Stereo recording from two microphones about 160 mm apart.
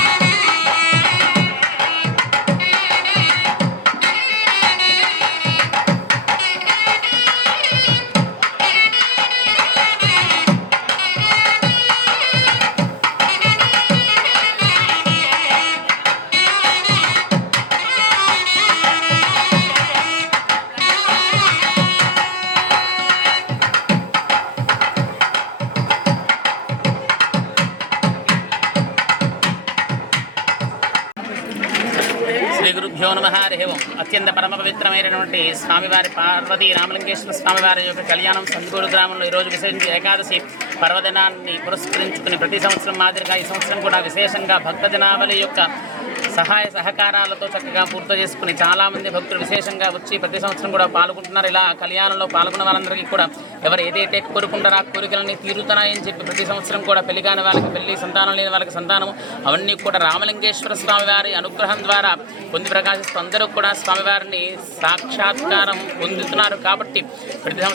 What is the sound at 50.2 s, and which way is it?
Speech, 20° right (ahead or behind).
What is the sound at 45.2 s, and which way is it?
Speech, 65° right (ahead or behind).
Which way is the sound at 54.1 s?
25° right (ahead or behind).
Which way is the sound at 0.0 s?
65° right (ahead or behind).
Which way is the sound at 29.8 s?
70° right (ahead or behind).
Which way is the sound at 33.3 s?
55° right (ahead or behind).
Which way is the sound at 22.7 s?
70° right (ahead or behind).